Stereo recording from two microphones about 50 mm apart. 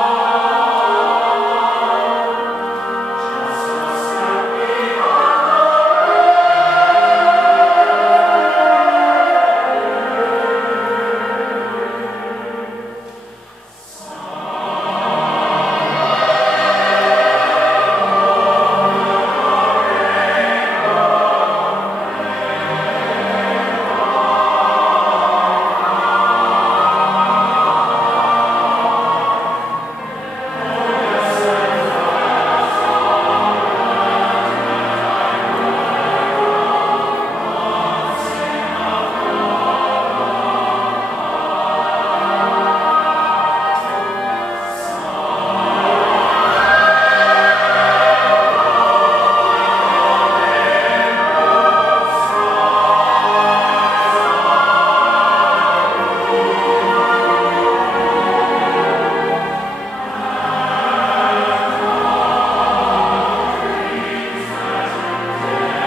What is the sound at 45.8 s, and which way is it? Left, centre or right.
Choir, centre.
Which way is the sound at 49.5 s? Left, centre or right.
Centre.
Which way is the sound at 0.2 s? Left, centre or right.
Centre.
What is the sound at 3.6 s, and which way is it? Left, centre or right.
Music, centre.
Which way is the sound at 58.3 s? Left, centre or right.
Centre.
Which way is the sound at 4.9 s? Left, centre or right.
Centre.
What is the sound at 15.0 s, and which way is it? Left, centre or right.
Music, centre.